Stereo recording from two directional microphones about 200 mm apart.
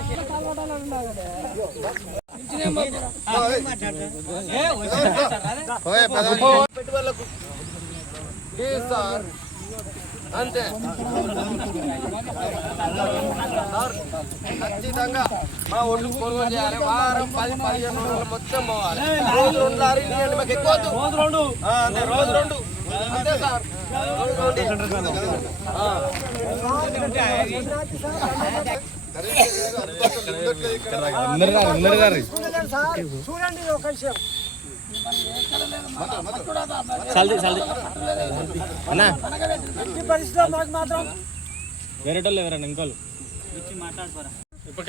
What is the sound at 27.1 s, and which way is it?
Speech, 55° left (ahead or behind).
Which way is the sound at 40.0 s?
5° left (ahead or behind).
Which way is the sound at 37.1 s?
35° right (ahead or behind).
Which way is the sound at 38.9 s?
35° right (ahead or behind).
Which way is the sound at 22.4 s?
Centre (ahead or behind).